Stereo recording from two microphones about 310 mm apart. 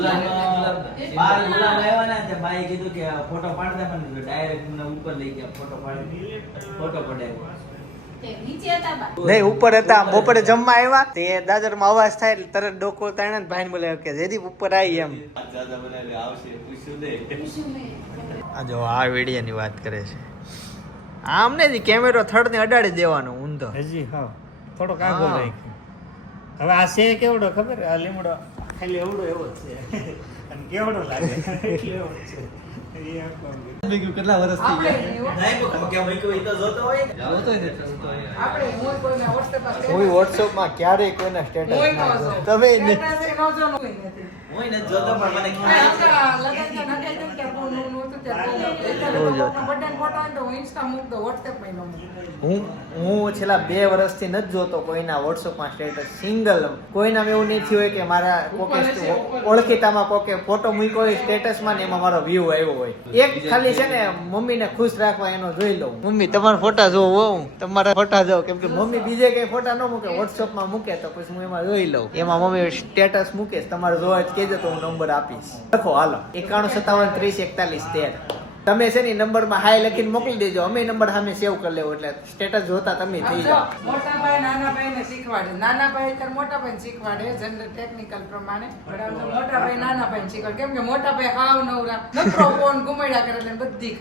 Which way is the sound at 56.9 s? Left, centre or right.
Centre.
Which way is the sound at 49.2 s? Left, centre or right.
Centre.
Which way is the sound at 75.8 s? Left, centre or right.
Centre.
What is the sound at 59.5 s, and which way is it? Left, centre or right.
Speech, centre.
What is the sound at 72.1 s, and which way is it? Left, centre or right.
A woman's voice, centre.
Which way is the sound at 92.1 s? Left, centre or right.
Centre.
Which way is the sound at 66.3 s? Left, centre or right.
Centre.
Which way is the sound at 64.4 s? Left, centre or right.
Centre.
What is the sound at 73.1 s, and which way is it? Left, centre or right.
Speech, centre.